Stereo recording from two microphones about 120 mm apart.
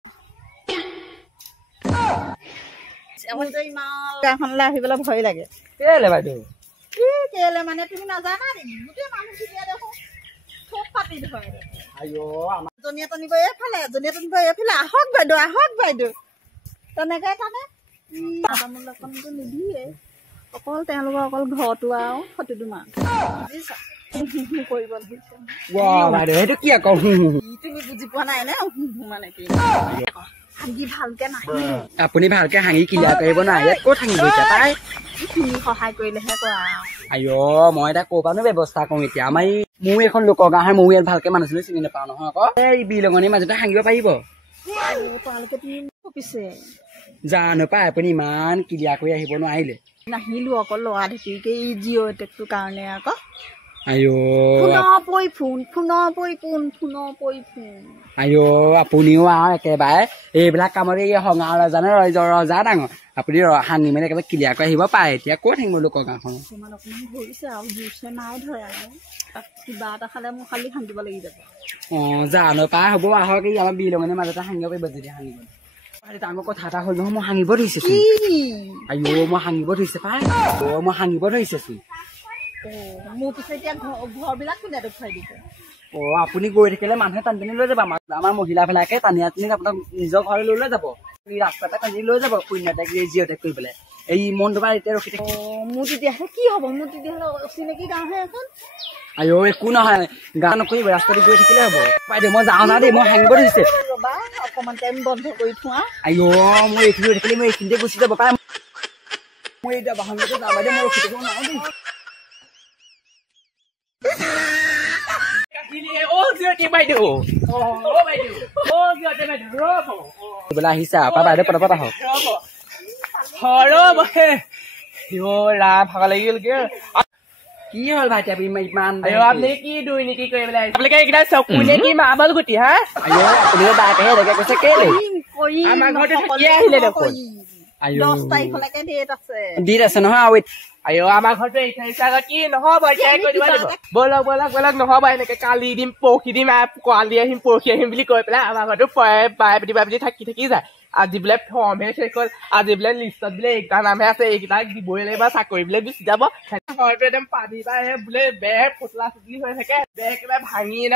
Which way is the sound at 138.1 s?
90° left.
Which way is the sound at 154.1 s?
45° right (ahead or behind).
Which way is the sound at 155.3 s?
75° right (ahead or behind).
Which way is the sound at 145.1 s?
20° right (ahead or behind).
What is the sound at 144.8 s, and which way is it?
Speech, centre (ahead or behind).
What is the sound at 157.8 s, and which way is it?
Speech, 80° right.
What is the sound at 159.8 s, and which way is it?
Speech, 40° right (ahead or behind).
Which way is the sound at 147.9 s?
35° right (ahead or behind).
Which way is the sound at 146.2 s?
45° right (ahead or behind).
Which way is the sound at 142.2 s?
45° right (ahead or behind).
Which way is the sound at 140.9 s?
30° right (ahead or behind).